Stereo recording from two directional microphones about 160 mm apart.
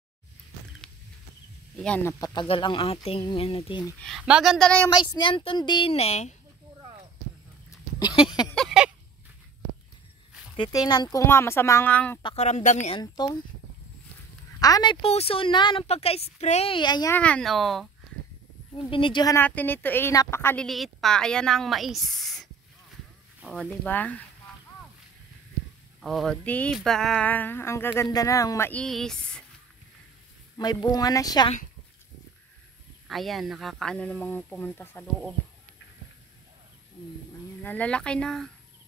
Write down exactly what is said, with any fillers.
Yan, napatagal ang ating ano din. Maganda na yung mais ni Anton din eh. Titingnan ko nga, masama nga ang pakiramdam ni Anton. Ah, may puso na ng pagka-spray. Ayan, oh. Yung binidyohan natin ito, eh, napakaliliit pa. Ayan ang mais. Oh, diba? Oh, diba? Ang gaganda na ng mais. May bunga na siya. Ayan, nakakaano namang pumunta sa loob. Hmm, ayan, nalalaki na.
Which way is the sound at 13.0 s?
25° left (ahead or behind).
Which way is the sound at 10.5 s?
25° left (ahead or behind).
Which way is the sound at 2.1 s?
25° left (ahead or behind).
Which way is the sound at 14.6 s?
25° left (ahead or behind).